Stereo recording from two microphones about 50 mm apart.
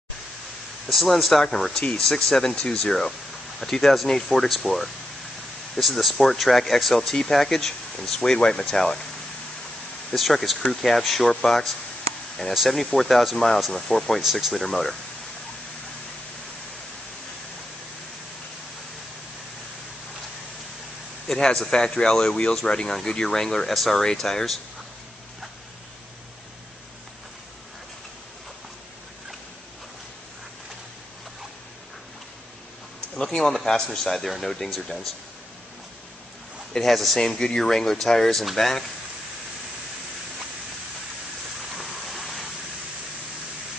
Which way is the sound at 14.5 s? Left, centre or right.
Centre.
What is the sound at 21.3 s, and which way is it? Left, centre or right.
Speech, centre.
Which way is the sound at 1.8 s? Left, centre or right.
Centre.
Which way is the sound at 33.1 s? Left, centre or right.
Centre.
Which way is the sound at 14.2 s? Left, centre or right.
Centre.